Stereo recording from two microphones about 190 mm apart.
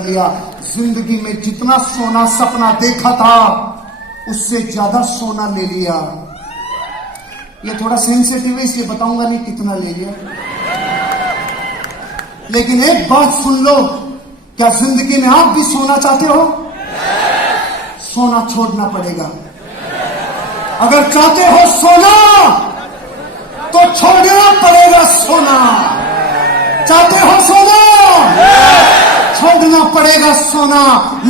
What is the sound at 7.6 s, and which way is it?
A man's voice, 25° left (ahead or behind).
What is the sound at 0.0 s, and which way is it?
A man's voice, 25° left (ahead or behind).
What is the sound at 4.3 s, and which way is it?
Speech, 15° left (ahead or behind).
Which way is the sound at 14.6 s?
20° left (ahead or behind).